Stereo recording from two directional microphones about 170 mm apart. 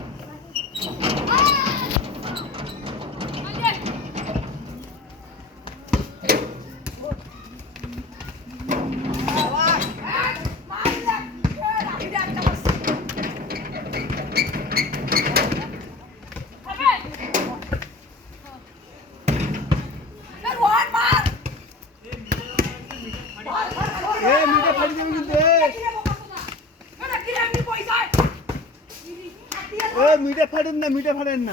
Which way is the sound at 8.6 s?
40° right (ahead or behind).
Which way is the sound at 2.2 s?
30° right (ahead or behind).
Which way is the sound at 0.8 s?
35° right (ahead or behind).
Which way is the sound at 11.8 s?
60° right (ahead or behind).